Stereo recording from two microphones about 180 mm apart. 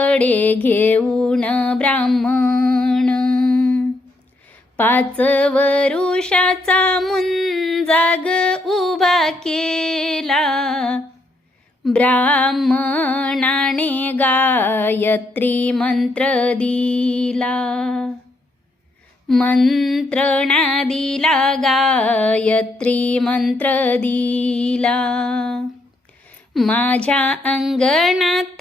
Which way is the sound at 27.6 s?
Centre (ahead or behind).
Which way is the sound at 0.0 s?
10° left (ahead or behind).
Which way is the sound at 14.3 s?
10° left (ahead or behind).